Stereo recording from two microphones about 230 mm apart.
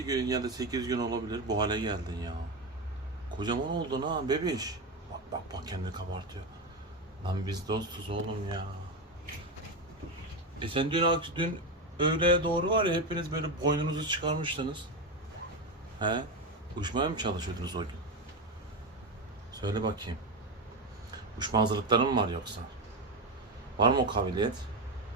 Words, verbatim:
gün ya da sekiz gün olabilir. Bu hale geldin ya. Kocaman oldun ha bebiş. Bak bak bak kendini kabartıyor. Lan biz dostuz oğlum ya. E sen dün akşam dün öğleye doğru var ya hepiniz böyle boynunuzu çıkarmıştınız. He? Uçmaya mı çalışıyordunuz o gün? Söyle bakayım. Uçma hazırlıkların mı var yoksa? Var mı o kabiliyet?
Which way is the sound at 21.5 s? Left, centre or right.
Centre.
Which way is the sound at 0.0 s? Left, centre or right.
Centre.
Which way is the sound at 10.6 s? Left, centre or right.
Right.